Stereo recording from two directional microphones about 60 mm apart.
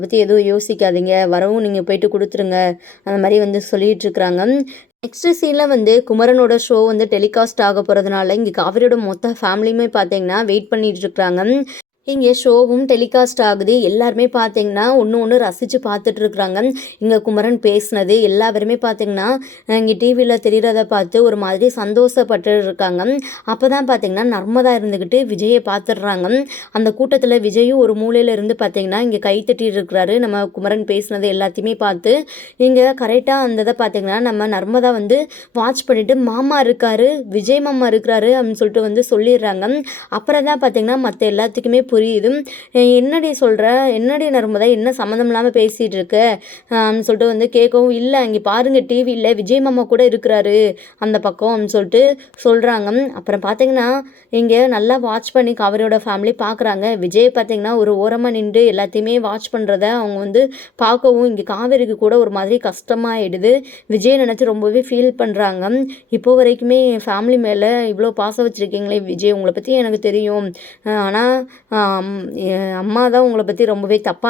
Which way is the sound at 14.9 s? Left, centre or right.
Left.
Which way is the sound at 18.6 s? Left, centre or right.
Left.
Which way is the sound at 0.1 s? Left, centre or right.
Left.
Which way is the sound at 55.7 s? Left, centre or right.
Left.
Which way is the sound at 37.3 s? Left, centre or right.
Left.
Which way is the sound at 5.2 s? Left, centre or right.
Left.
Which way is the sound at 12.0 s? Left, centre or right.
Left.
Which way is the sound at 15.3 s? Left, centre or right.
Left.